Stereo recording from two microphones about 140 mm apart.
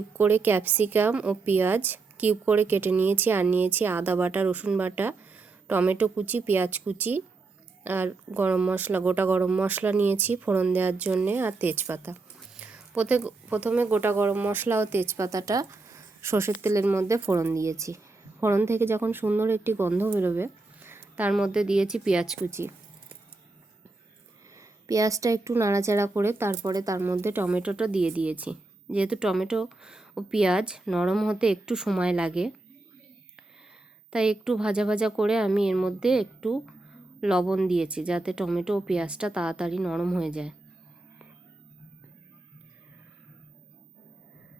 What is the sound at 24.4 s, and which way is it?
A woman's voice, 20° right (ahead or behind).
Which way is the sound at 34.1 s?
5° right (ahead or behind).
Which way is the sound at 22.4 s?
15° right (ahead or behind).